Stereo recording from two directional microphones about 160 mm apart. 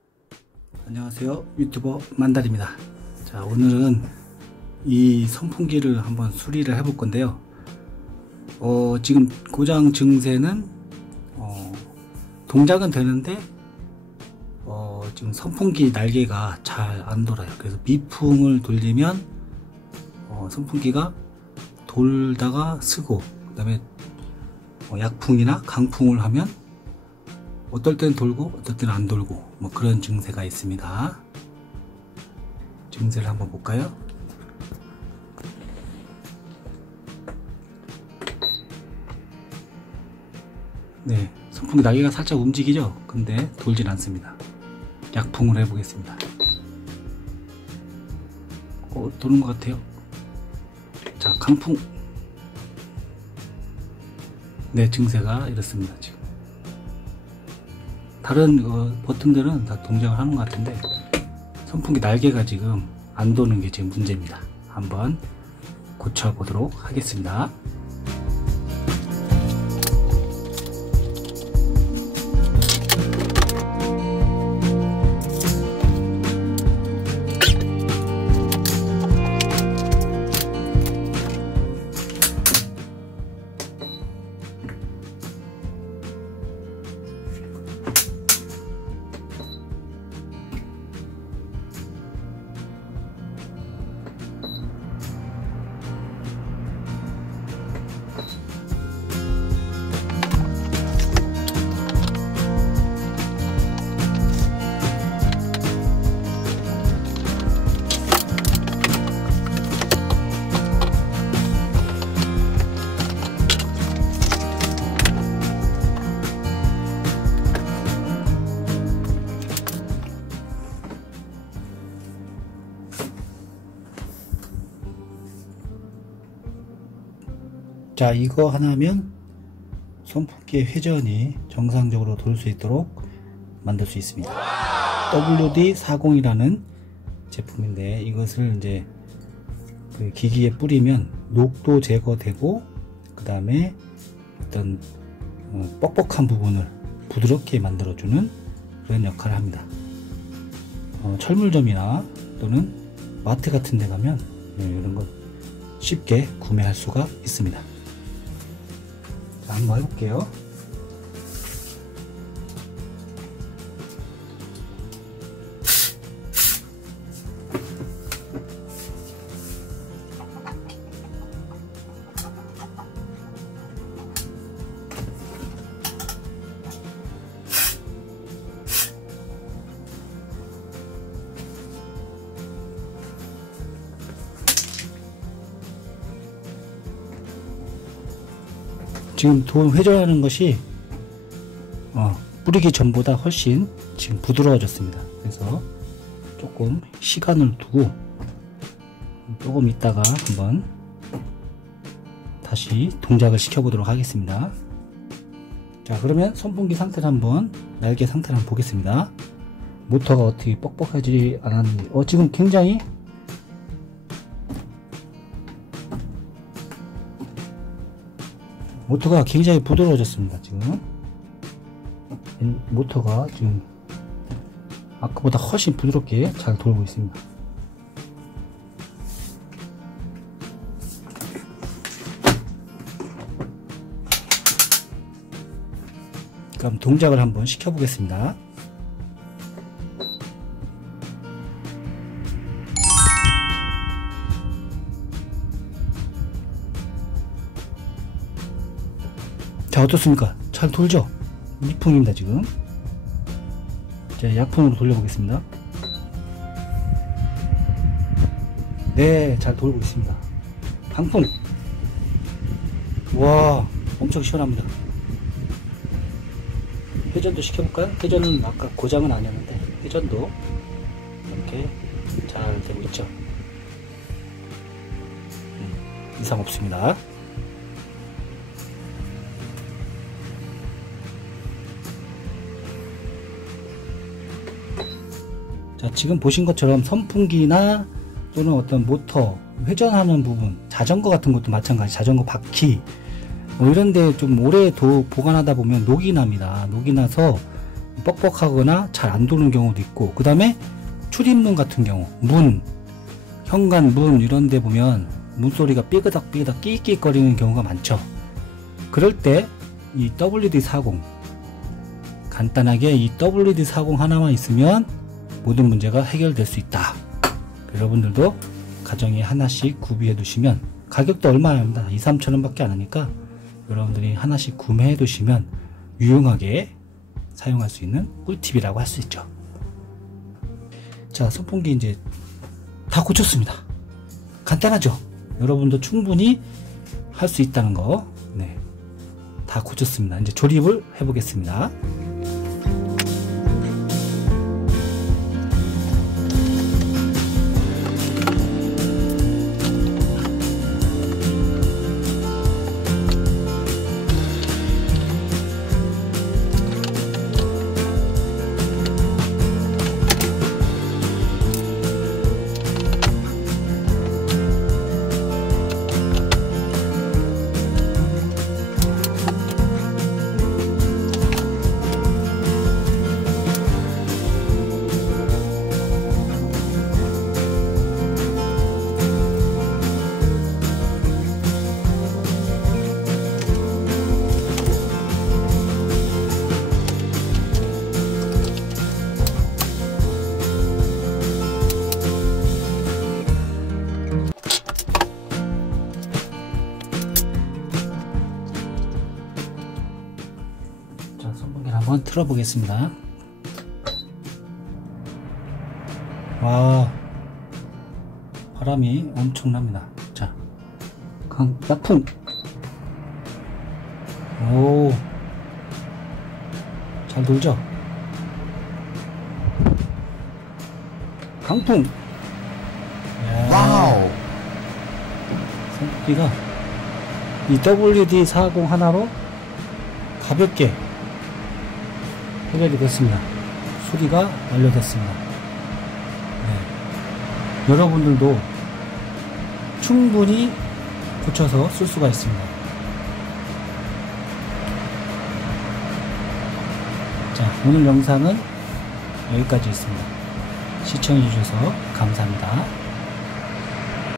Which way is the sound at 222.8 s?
25° left (ahead or behind).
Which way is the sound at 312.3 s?
50° left (ahead or behind).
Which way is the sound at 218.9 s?
35° left (ahead or behind).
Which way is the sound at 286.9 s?
50° left (ahead or behind).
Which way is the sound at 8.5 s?
5° right (ahead or behind).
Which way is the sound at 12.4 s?
5° right (ahead or behind).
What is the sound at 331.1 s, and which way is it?
Speech, 45° left (ahead or behind).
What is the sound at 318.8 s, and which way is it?
Speech, 40° left (ahead or behind).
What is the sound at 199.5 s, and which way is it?
Speech, 45° left (ahead or behind).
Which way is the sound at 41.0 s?
5° right (ahead or behind).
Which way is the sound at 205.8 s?
40° left (ahead or behind).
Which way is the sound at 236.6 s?
50° left (ahead or behind).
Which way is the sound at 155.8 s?
40° left (ahead or behind).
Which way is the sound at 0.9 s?
5° right (ahead or behind).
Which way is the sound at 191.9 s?
45° left (ahead or behind).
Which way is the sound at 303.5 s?
65° left (ahead or behind).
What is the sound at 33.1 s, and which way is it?
A man's voice, 5° right (ahead or behind).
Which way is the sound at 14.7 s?
5° right (ahead or behind).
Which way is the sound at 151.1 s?
45° left (ahead or behind).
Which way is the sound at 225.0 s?
30° left (ahead or behind).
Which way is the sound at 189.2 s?
40° left (ahead or behind).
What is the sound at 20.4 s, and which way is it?
Speech, 5° right (ahead or behind).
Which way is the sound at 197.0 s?
50° left (ahead or behind).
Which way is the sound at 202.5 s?
45° left (ahead or behind).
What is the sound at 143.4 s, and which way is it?
Speech, 50° left (ahead or behind).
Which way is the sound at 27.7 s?
5° right (ahead or behind).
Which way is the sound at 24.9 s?
Centre (ahead or behind).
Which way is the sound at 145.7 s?
45° left (ahead or behind).